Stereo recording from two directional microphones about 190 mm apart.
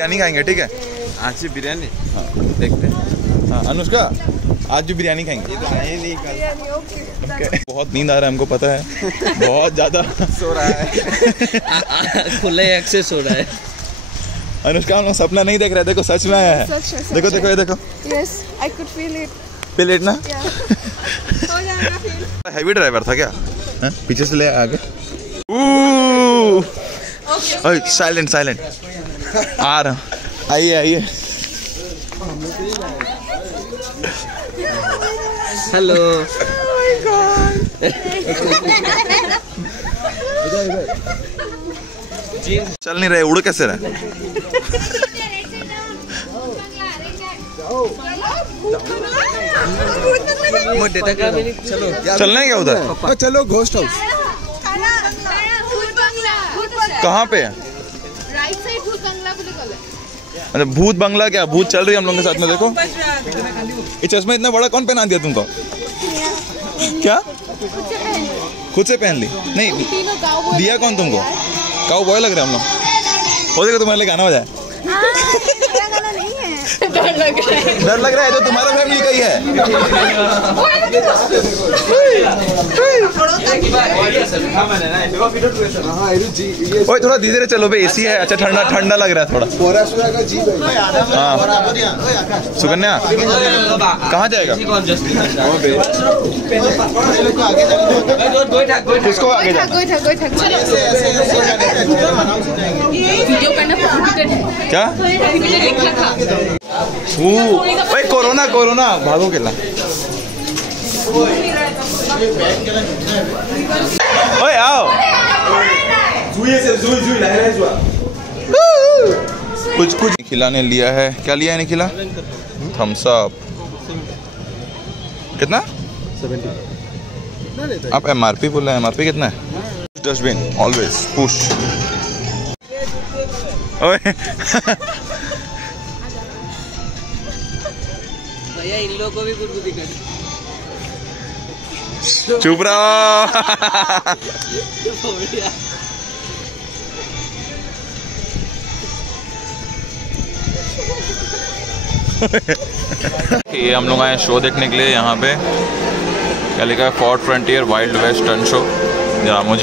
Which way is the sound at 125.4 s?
10° right (ahead or behind).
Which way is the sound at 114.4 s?
5° right (ahead or behind).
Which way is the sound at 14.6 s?
45° left (ahead or behind).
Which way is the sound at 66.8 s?
30° left (ahead or behind).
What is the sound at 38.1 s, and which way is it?
Speech, 60° right (ahead or behind).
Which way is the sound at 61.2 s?
25° right (ahead or behind).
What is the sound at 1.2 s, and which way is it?
Speech, 10° left (ahead or behind).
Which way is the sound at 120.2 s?
20° right (ahead or behind).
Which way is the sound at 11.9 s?
55° right (ahead or behind).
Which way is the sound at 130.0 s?
5° left (ahead or behind).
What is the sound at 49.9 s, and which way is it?
Speech, 40° left (ahead or behind).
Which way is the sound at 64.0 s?
35° left (ahead or behind).